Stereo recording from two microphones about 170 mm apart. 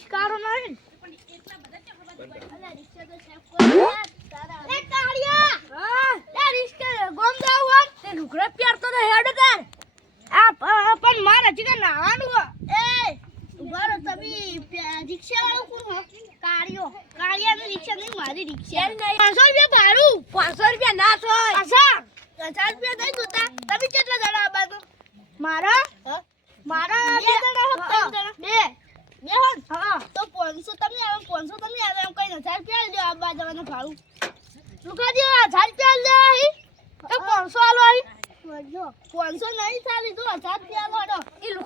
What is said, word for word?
કારો નહીં પણ એકલા બધા કે ખબર પડી અલે રિક્ષા તો સેફ કોણ તારા એ કાળિયા હા એ રિક્ષા ગોમ જાવ હોત તે લુગડા પહેરતો તો હેડ તાર આ પણ માર હજી કે નાવાનું એ ઉભારો તમે રિક્ષા વાળો કોણ હો કાળિયો કાળિયાની રિક્ષા નહીં મારી રિક્ષા પાંચસો રૂપિયા ભાડું પાંચસો રૂપિયા ના થાય અસા પચાસ રૂપિયા દઈ દોતા તમે કેટલા જણા આબાતો મારા મારા બે જણા હતા બે બે હોન હા તો પાંચસો તમે આવે પાંચસો તમે આવે એમ કઈ હજાર રૂપિયા લ્યો આબા જવાનું ભાડું લુકા દે હજાર રૂપિયા લે હી તો પાંચસો આલો હી પાંચસો નહીં ચાલી તો હજાર રૂપિયા આલો ઈ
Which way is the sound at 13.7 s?
15° left (ahead or behind).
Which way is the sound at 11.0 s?
30° left (ahead or behind).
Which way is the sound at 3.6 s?
Centre (ahead or behind).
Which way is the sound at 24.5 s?
25° left (ahead or behind).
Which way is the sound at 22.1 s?
15° left (ahead or behind).